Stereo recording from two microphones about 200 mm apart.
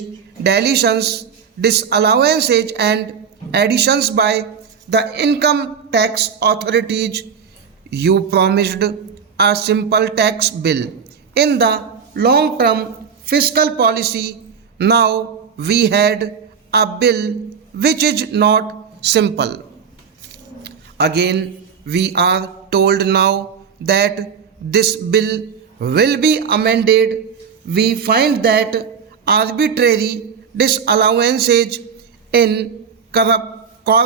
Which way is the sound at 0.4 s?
55° right (ahead or behind).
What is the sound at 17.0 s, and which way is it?
Speech, 55° right (ahead or behind).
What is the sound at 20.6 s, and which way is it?
A man's voice, 55° right (ahead or behind).